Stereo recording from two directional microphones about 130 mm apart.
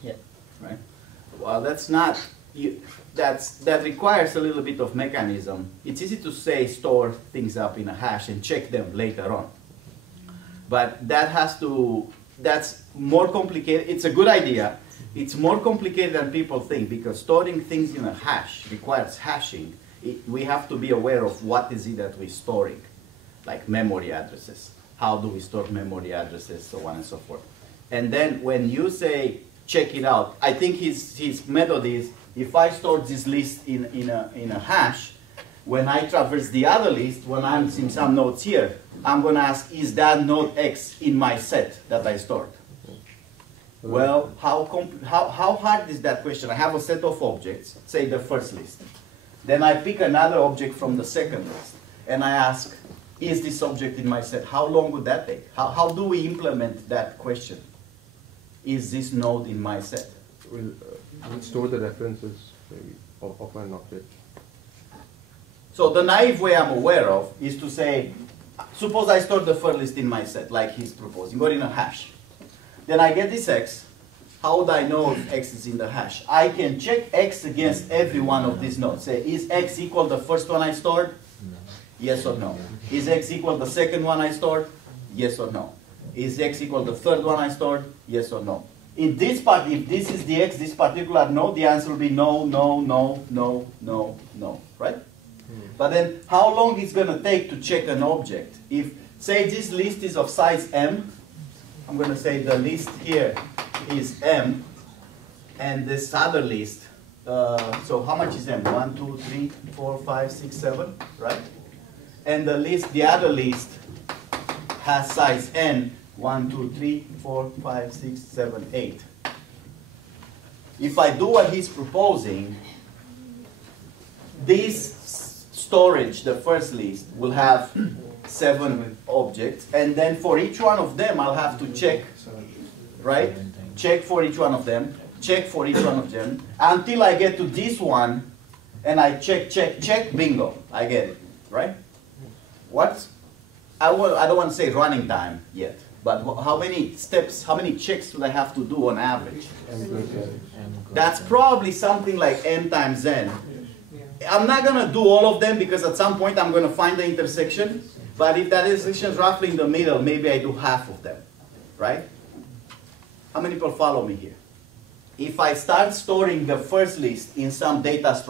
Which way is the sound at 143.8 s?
20° right (ahead or behind).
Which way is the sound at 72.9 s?
20° right (ahead or behind).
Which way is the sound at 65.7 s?
20° right (ahead or behind).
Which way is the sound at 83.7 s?
25° right (ahead or behind).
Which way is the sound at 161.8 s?
25° right (ahead or behind).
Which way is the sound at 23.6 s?
20° right (ahead or behind).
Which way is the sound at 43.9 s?
15° right (ahead or behind).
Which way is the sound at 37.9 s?
15° right (ahead or behind).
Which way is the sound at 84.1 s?
25° right (ahead or behind).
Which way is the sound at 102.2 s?
20° right (ahead or behind).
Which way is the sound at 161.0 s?
25° right (ahead or behind).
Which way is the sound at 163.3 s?
20° right (ahead or behind).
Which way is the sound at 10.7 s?
15° right (ahead or behind).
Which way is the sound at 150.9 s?
20° right (ahead or behind).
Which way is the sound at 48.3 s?
20° right (ahead or behind).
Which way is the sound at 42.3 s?
20° right (ahead or behind).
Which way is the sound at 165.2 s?
20° right (ahead or behind).